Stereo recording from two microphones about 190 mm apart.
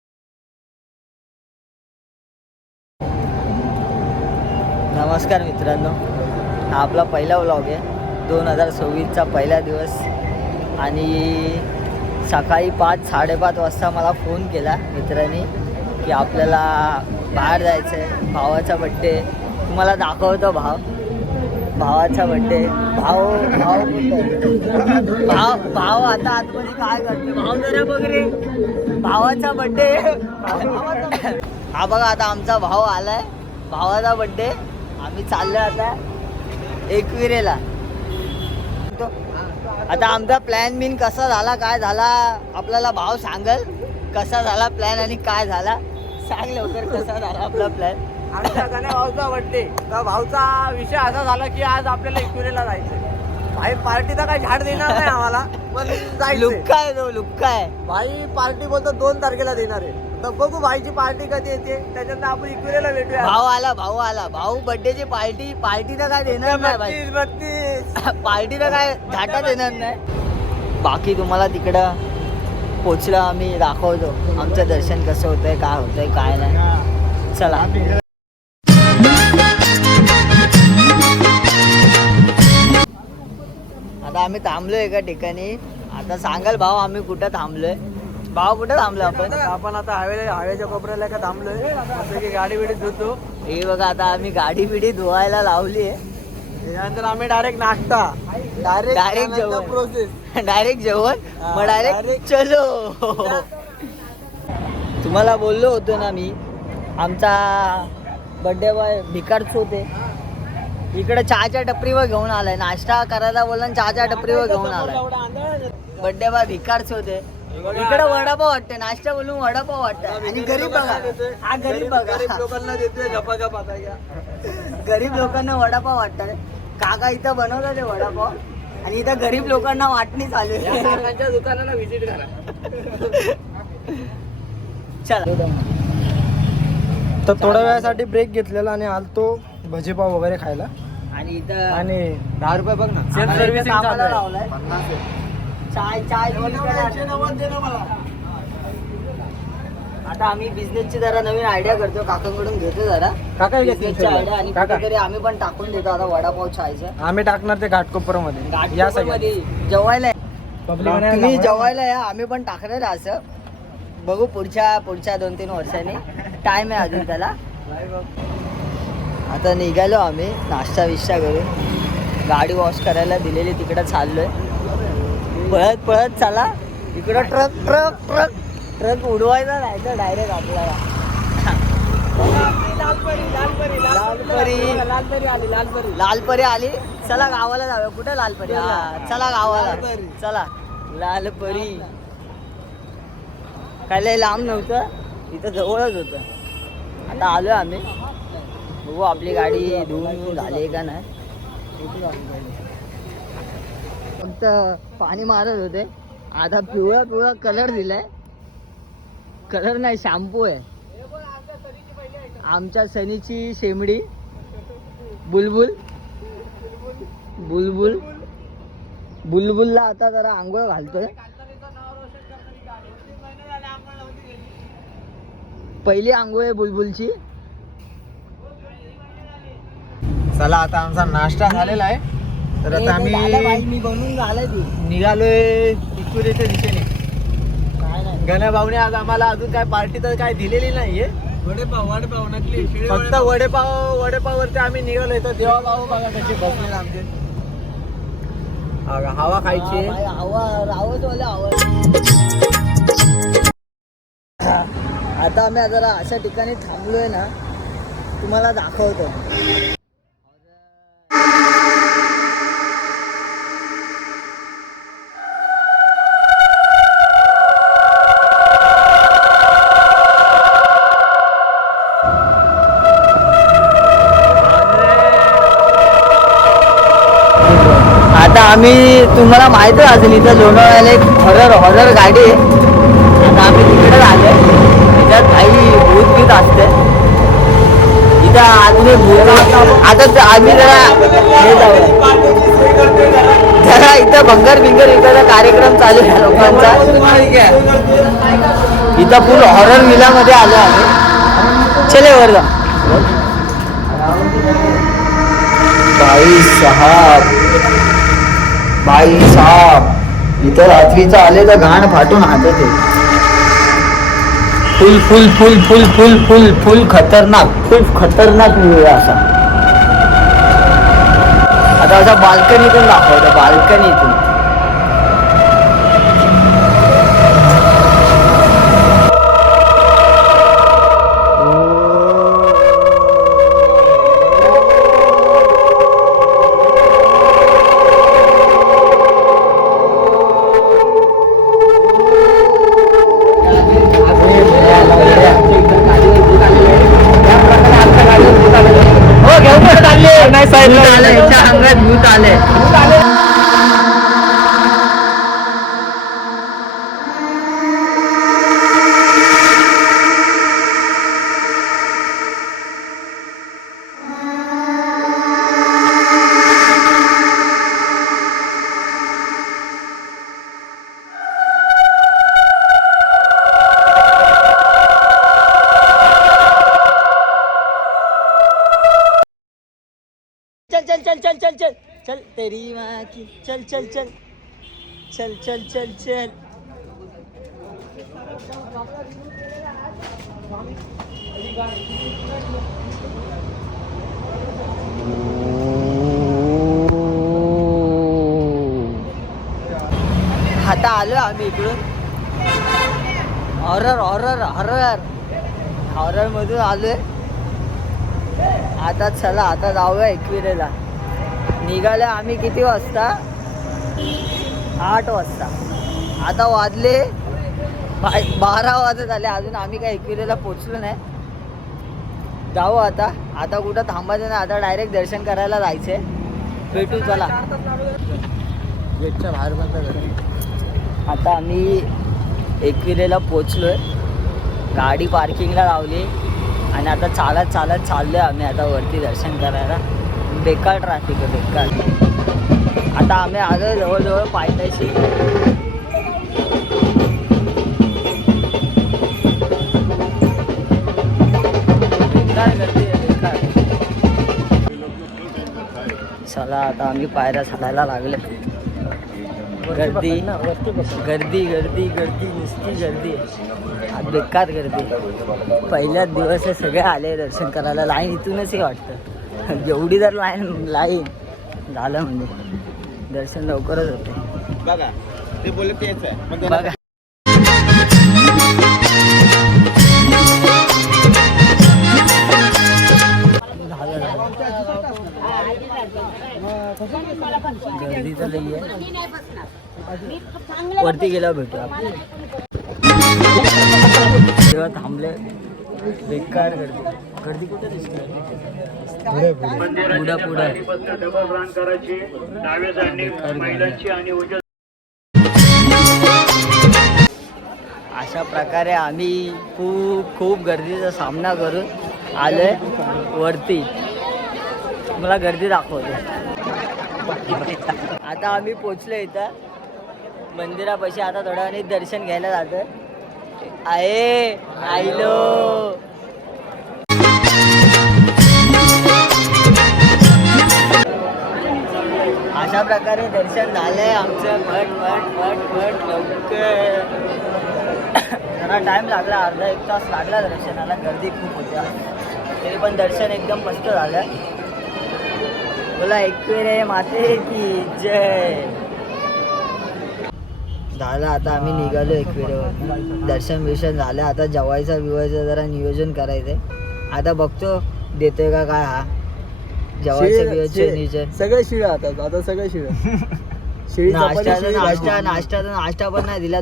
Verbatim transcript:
नमस्कार मित्रांनो, हा आपला पहिला व्लॉग आहे दोन हजार सव्वीसचा पहिला दिवस. आणि सकाळी पाच साडेपाच वाजता मला फोन केला मित्रांनी की आपल्याला बाहेर जायचं आहे, भावाचा बड्डे. तुम्हाला दाखवतो भाव भावाचा बड्डे. भाव भाव भाव भाव आता आतमध्ये काय करतो भाव जरा वगैरे भावाचा बड्डे. हा बघा आता आमचा भाव आलाय, भावाचा बड्डे. आम्ही चाललो आता एकविरेला. आता आमचा प्लॅन बिन कसा झाला काय झाला आपल्याला भाव सांगल, कसा झाला प्लॅन आणि काय झाला. सांग लवकर कसा झाला आपला प्लॅन. आमचा भाऊचा बड्डे तर भाऊचा विषय असा झाला की आज आपल्याला एकविरेला जायचं. भाई पार्टीचा काय झाड देणार नाही आम्हाला, पण जायचं. लुक्का आहे तो लुक्का आहे. भाई पार्टी बोलतो दोन तारखेला देणार आहे. तर बघू भाईची पार्टी कधी येते, त्याच्यानंतर आपण एकविरेला भेटूया. भाऊ आला भाऊ आला भाऊ बड्डेची पार्टी पार्टी तर काय देणार नाही भाई. पार्टी तर काय झाटा देणार नाही. बाकी तुम्हाला तिकडं पोचलं आम्ही दाखवतो आमचं दर्शन कसं होतंय, काय होतंय काय नाही. चला आता आम्ही थांबलोय एका ठिकाणी. आता सांगाल भाऊ आम्ही कुठं थांबलोय. भाव कुठं थांबलो आपण आपण आता हायवे हायवेच्या कोपऱ्याला का थांबलोय. गाडी बिडी धुतो. हे बघा आता आम्ही गाडी बिडी धुवायला लावली आहे. त्यानंतर आम्ही डायरेक्ट नाश्ता डायरेक्ट डायरेक्ट जेवण प्रोसेस डायरेक्ट जेवण मग डायरेक्ट चलो. तुम्हाला बोललो होतो ना मी आमचा बड्डे बॉय भिकारच होते. इकडे चहाच्या टपरीवर घेऊन आलाय. नाश्ता करायला बोलला चहाच्या टपरीवर घेऊन आलाय. बड्डे बॉय भिकारच होते. इकडे वडापाव वाटते, नाश्ता बोलून वडापाव वाटतं. आणि गरीब बघा हा गरीब बघा लोकांना देतोय गपा गपा. गरीब लोकांना वडापाव वाटतात. काका इथं बनवलं ते वडापाव आणि इथं गरीब लोकांना वाटणी चालू आहे. काकांच्या दुकानाला व्हिजिट करा. चला तर थोड्या वेळासाठी ब्रेक घेतलेला आणि आलतो भजीपाव वगैरे खायला. आणि इथं आणि दहा रुपये बघ ना सेल्फ सर्व्हिसिंग चालू लावलाय. चाय चाय आता आम्ही बिझनेसची जरा नवीन आयडिया करतो, काकांकडून घेतो जरा काका बिझनेसची आयडिया. आणि कुठेतरी आम्ही पण टाकून देतो आता वडापाव चायचं. आम्ही टाकणार ते घाटकोपरमध्ये घाटकोपरमध्ये जेवायला. तुम्ही जेवायला या, आम्ही पण टाकणार असं. बघू पुढच्या पुढच्या दोन तीन वर्षांनी, टाइम आहे अजून त्याला. आता निघालो आम्ही नाश्ता विश्ता करून. गाडी वॉश करायला दिलेली तिकडं चाललोय. पळत पळत चला. इकडं ट्रक ट्रक ट्रक ट्रक उडवायचा नाही तर डायरेक्ट आपल्याला. लालपरी लालपरी आली लालपरी लालपरी आली. चला गावाला जाऊया. कुठे लालपरी. हा चला गावाला चला. लालपरी काय लय लांब नव्हतं, इथं जवळच होतं. आता आलोय आम्ही. बघू आपली गाडी धुवून झाली का नाही. फक्त पाणी मारत होते. आता पिवळा पिवळा कलर दिलाय. कलर नाही शॅम्पू आहे. आमच्या सनीची शेमडी बुलबुल बुलबुल बुलबुलला आता जरा आंघोळ घालतोय. पहिली आंघोळ आहे बुलबुलची. चला आता आमचा नाश्ता झालेला आहे. तर आता आम्ही मी बनवून झालाय तू निघालोय एकविरेच्या दिशेने. काय नाही गण्या भाऊने आज आम्हाला अजून काय पार्टी तर काय दिलेली नाहीये. वडेपाव वडेपाव नकली फक्त वडेपाव वडेपाववरती आम्ही निघालोय. तर देवा भाऊ बघा कसे बसले आमचे. हवा खायची हवा रावत वाले हवा. आता आम्ही जरा अशा ठिकाणी थांबलोय ना, तुम्हाला दाखवतो. आता आम्ही तुम्हाला माहिती असेल इथं लोणावळ्याला एक हॉरर हॉरर गाडी आहे. आता आम्ही तिकडे आलोय. त्याच्यात काही भूत बीत असते इथं. आतमध्ये भूत. आता आम्ही जरा हे जाऊया जरा इथं भंगर बिंगर इकडे कार्यक्रम चालू आहे लोकांचा. इथं फुल हॉरर विलामध्ये आलो आहे. चले वर जा. भाई साहब भाई साहब इथं रात्रीचं आले तर घाण फाटून हातच आहे. फुल फुल फुल फुल फुल फुल फुल खतरनाक फुल खतरनाक व्ह्यू आहे असा. आता असा बाल्कनीतून दाखवतो बाल्कनीतून. चल चल चल चल चल चल तेरी माँ की चल चल चल चल चल चल चल. आता आलो आम्ही इकडून हॉरर हॉरर हॉरर हॉरर मधून आलोय. आता चला आता जाऊया एकविरेला. निघाले आम्ही किती वाजता? आठ वाजता. आता वाजले बारा वाजत आले अजून आम्ही काय एकविरेला पोचलो नाही. जाऊ आता आता कुठं थांबायचं नाही. आता डायरेक्ट दर्शन करायला जायचंय. भेटू चला. गेटच्या बाहेर बंद. आता आम्ही एकविरेला पोचलोय. गाडी पार्किंगला लावली आणि आता चालत चालत चाललोय आम्ही आता वरती दर्शन करायला. बेकार ट्रॅफिक आहे बेकार. आता आम्ही आलो जवळजवळ पायथ्याशी. बेकार गर्दी आहे बेकार. चला आता आम्ही पायऱ्या चढायला लागले. गर्दी गर्दी गर्दी गर्दी नुसती गर्दी आहे. बेकार गर्दी. पहिल्याच दिवस हे सगळे आले दर्शन करायला. लाईन इथूनच वाटतं. एवढी जर लाईन लाईन झालं म्हणजे दर्शन लवकरच होते. बघा ते बोलले तेच आहे. बघा गर्दी तर लई आहे. वरती गेल्यावर भेटू आपण. तेव्हा थांबले. बेकार गर्दी. गर्दी कुठे दिसते? पुढा पुढा अशा प्रकारे आम्ही खूप खूप गर्दीचा सामना करून आलोय वरती. मला गर्दी दाखवते. आता आम्ही पोचलो इथं मंदिरापाशी. आता थोड्या वेळाने दर्शन घ्यायला जातोय. आहे आईलो. अशा प्रकारे दर्शन झालंय आमचं. भट भट भट भट लवकर. जरा टाइम लागला. अर्धा एक तास लागला दर्शनाला. गर्दी खूप होत्या तरी पण दर्शन एकदम मस्त झालं. बोला एकविरे माते की जय. झालं आता आम्ही निघालो एकविरेवर. दर्शन बिर्शन झालं. आता जेवायचं बिवायचं जरा नियोजन करायचंय. आता बघतो देतोय का काय हा जेवायचं बिवायचं नियोजन. सगळे शिळ आता आता सगळे शिळ. नाश्ता नाश्ता नाश्ता नाश्ता पण नाही दिला.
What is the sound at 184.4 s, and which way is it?
Speech, 5° left (ahead or behind).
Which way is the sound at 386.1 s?
30° right (ahead or behind).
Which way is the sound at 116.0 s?
5° left (ahead or behind).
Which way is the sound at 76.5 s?
40° right (ahead or behind).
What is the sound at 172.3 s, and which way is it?
Speech, centre (ahead or behind).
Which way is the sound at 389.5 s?
40° right (ahead or behind).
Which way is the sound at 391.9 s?
30° right (ahead or behind).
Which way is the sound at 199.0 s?
5° right (ahead or behind).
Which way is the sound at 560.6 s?
Centre (ahead or behind).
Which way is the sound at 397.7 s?
50° right (ahead or behind).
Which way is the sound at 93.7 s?
5° left (ahead or behind).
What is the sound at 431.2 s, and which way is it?
Speech, 5° right (ahead or behind).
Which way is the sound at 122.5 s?
Centre (ahead or behind).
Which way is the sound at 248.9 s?
10° right (ahead or behind).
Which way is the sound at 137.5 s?
5° right (ahead or behind).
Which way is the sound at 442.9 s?
10° left (ahead or behind).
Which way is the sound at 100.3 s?
5° left (ahead or behind).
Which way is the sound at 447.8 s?
30° left (ahead or behind).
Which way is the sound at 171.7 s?
50° right (ahead or behind).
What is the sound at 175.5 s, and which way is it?
Speech, centre (ahead or behind).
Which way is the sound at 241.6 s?
5° left (ahead or behind).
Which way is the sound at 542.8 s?
5° left (ahead or behind).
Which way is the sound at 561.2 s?
20° right (ahead or behind).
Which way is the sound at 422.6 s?
5° right (ahead or behind).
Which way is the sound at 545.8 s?
5° left (ahead or behind).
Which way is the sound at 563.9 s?
5° right (ahead or behind).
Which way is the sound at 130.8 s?
45° right (ahead or behind).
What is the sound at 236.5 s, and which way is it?
Speech, 50° right (ahead or behind).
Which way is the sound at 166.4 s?
10° right (ahead or behind).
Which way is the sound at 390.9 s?
25° right (ahead or behind).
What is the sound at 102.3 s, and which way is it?
Speech, centre (ahead or behind).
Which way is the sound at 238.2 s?
5° right (ahead or behind).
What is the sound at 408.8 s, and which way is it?
Speech, 5° right (ahead or behind).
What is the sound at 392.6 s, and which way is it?
Vehicle, 30° right (ahead or behind).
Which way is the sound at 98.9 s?
5° left (ahead or behind).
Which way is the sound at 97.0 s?
5° right (ahead or behind).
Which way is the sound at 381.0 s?
25° right (ahead or behind).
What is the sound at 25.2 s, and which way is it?
Speech, centre (ahead or behind).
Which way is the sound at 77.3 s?
Centre (ahead or behind).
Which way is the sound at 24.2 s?
45° right (ahead or behind).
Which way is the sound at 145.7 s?
20° right (ahead or behind).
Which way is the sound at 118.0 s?
10° left (ahead or behind).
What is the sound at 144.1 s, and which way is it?
Speech, 10° right (ahead or behind).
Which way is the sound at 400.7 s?
Centre (ahead or behind).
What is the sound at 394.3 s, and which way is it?
Vehicle, 45° right (ahead or behind).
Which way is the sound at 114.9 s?
25° right (ahead or behind).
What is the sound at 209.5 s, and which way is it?
A woman's voice, 20° right (ahead or behind).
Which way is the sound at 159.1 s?
25° right (ahead or behind).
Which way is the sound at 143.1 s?
10° left (ahead or behind).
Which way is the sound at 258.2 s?
15° right (ahead or behind).